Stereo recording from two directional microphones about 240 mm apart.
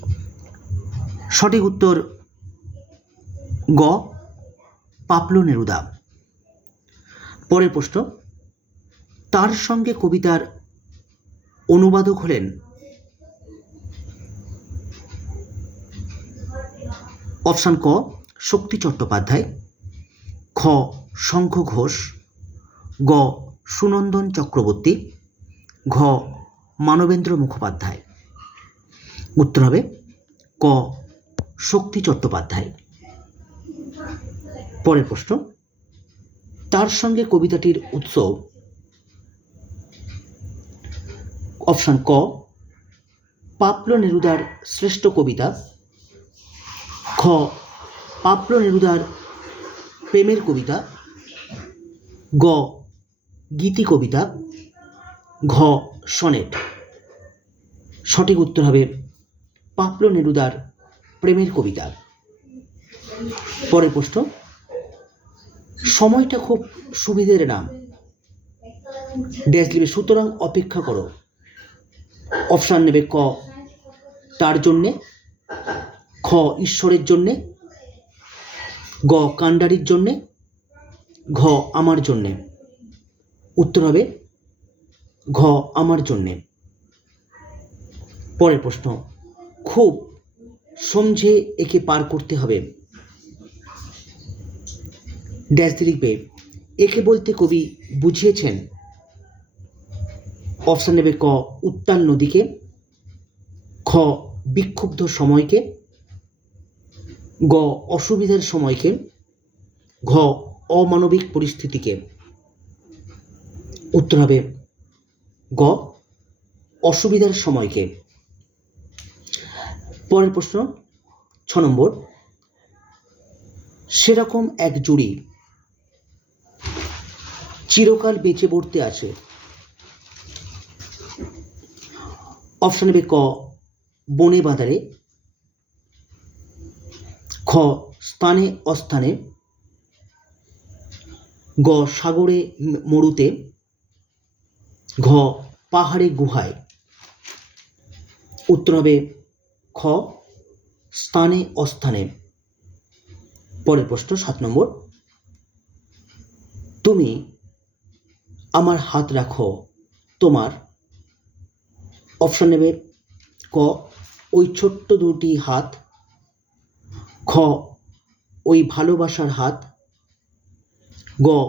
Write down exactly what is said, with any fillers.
সঠিক উত্তর গ, পাবলো নেরুদা। পরের প্রশ্ন, তার সঙ্গে কবিতার অনুবাদক হলেন অপশান ক, শক্তি চট্টোপাধ্যায়, খ, শঙ্খ ঘোষ, গ, সুনন্দন চক্রবর্তী, ঘ, মানবেন্দ্র মুখোপাধ্যায়। উত্তর হবে ক, শক্তি চট্টোপাধ্যায়। পরের প্রশ্ন, তার সঙ্গে কবিতাটির উৎস অপশান ক, পাবলো নেরুদার শ্রেষ্ঠ কবিতা, খ, পাবলো নেরুদার প্রেমের কবিতা, গ, গীতি কবিতা, ঘ, সনেট। সঠিক উত্তর হবে পাবলো নেরুদার প্রেমের কবিতা। পরের প্রশ্ন, সময়টা খুব সুবিধের নাম, ড্যাশ লিখবে সুতরাং অপেক্ষা করো। অপশান নেবে ক, তার জন্যে, খ, ঈশ্বরের জন্যে, গ, কান্ডারির জন্যে, ঘ, আমার জন্যে। উত্তর হবে ঘ, আমার জন্যে। পরের প্রশ্ন, খুব সমঝে একে পার করতে হবে, ড্যাশ দিয়ে লিখবে একে বলতে কবি বুঝিয়েছেন। অপশান নেবে ক, উত্তাল নদীকে, খ, বিক্ষুব্ধ সময়কে, গ, অসুবিধার সময়কে, ঘ, অমানবিক পরিস্থিতিকে। উত্তর হবে গ, অসুবিধার সময়কে। পরের প্রশ্ন ছ নম্বর, সেরকম এক জুড়ি চিরকাল বেঁচে পড়তে আছে। অপশন নেবে ক, বনে বাঁধারে, খ, স্থানে অস্থানে, গ, সাগরে মরুতে, ঘ, পাহাড়ে গুহায়। উত্তর হবে খ, স্থানে অস্থানে। পরের প্রশ্ন সাত নম্বর, তুমি আমার হাত রাখো তোমার। অপশন নেবে ক, ওই ছোট্ট দুটি হাত, খ, ওই ভালোবাসার হাত, গ,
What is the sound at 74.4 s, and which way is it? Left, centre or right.
Speech, right.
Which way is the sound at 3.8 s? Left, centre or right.
Centre.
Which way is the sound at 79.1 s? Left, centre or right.
Centre.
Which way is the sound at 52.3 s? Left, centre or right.
Centre.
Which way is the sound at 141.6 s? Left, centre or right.
Centre.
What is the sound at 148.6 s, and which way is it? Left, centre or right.
Speech, centre.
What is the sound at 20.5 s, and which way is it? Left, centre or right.
Speech, centre.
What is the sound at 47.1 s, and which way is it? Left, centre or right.
A man's voice, centre.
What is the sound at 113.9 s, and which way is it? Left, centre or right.
Speech, centre.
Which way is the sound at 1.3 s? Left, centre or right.
Centre.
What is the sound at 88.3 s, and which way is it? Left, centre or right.
Speech, right.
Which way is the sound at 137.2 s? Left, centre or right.
Centre.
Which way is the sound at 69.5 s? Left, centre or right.
Right.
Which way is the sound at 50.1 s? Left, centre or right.
Centre.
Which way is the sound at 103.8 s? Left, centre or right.
Centre.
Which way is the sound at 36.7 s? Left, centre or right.
Centre.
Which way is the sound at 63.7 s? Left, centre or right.
Centre.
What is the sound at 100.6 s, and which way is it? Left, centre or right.
Speech, centre.